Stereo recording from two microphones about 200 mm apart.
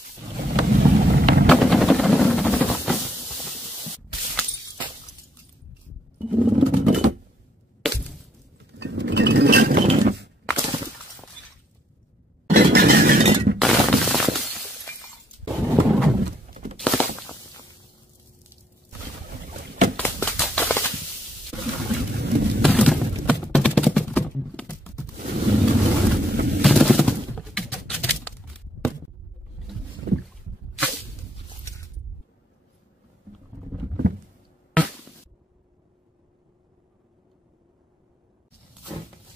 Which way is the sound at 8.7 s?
60° right (ahead or behind).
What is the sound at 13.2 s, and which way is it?
Shatter, 30° right (ahead or behind).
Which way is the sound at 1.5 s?
Centre (ahead or behind).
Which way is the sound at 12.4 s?
50° right (ahead or behind).